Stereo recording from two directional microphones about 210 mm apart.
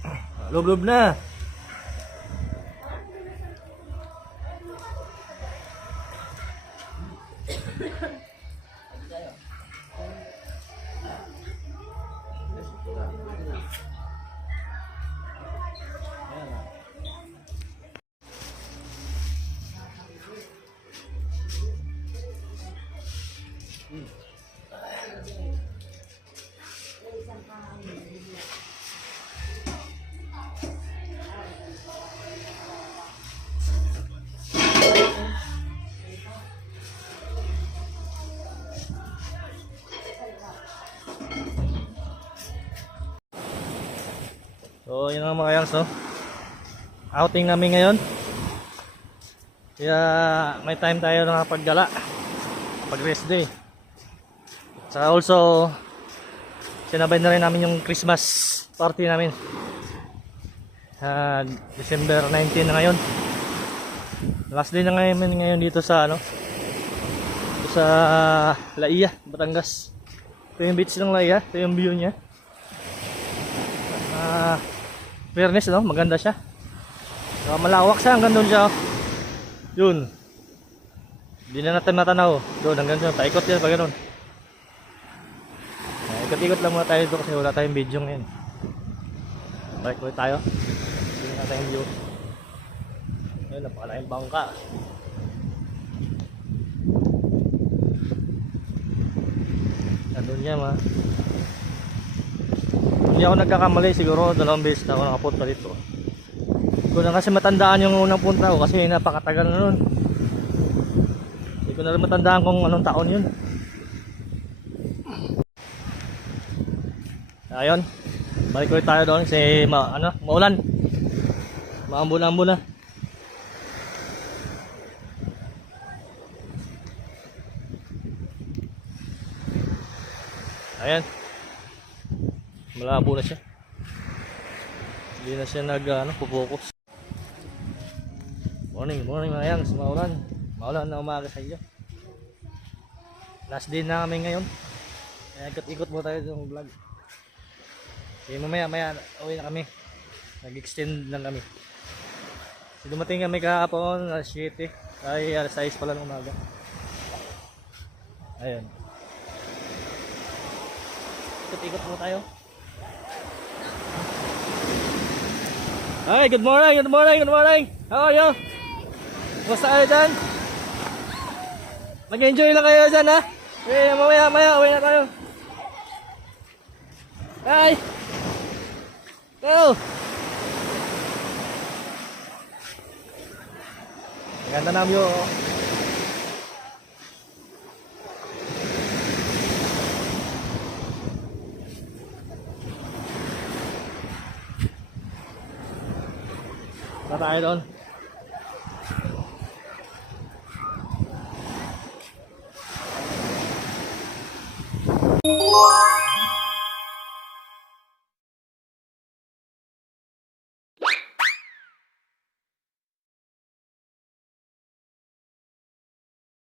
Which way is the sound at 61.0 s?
15° left (ahead or behind).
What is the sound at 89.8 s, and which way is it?
Speech, 5° left (ahead or behind).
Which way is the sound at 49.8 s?
15° left (ahead or behind).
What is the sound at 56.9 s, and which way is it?
Speech, 10° left (ahead or behind).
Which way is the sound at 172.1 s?
20° right (ahead or behind).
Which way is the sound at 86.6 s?
5° left (ahead or behind).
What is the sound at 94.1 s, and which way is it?
Speech, centre (ahead or behind).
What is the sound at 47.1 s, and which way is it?
Speech, 10° left (ahead or behind).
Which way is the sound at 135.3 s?
Centre (ahead or behind).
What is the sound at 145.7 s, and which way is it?
Speech, centre (ahead or behind).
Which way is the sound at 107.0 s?
5° left (ahead or behind).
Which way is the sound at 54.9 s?
10° left (ahead or behind).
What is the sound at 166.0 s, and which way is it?
Speech, 30° right (ahead or behind).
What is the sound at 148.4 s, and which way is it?
Speech, centre (ahead or behind).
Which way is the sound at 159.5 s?
55° left (ahead or behind).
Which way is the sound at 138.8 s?
5° right (ahead or behind).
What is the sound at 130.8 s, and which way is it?
Speech, 5° left (ahead or behind).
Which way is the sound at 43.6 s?
30° right (ahead or behind).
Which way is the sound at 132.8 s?
Centre (ahead or behind).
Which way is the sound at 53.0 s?
10° left (ahead or behind).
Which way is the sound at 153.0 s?
5° left (ahead or behind).